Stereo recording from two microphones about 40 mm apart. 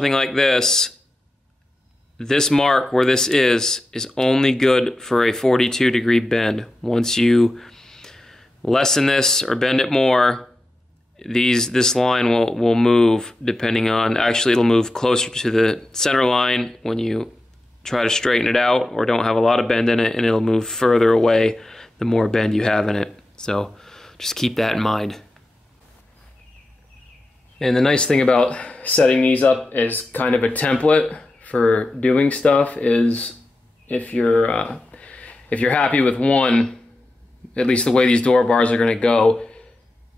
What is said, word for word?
Something like this, this mark where this is, is only good for a forty-two degree bend. Once you lessen this or bend it more, these this line will, will move depending on, actually it'll move closer to the center line when you try to straighten it out or don't have a lot of bend in it, and it'll move further away the more bend you have in it. So just keep that in mind. And the nice thing about setting these up as kind of a template for doing stuff is if you're uh, if you're happy with one, at least the way these door bars are going to go,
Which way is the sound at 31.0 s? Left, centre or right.
Left.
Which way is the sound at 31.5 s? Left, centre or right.
Left.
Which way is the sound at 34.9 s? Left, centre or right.
Left.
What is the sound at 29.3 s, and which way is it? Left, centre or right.
Speech, left.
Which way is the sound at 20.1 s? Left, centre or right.
Centre.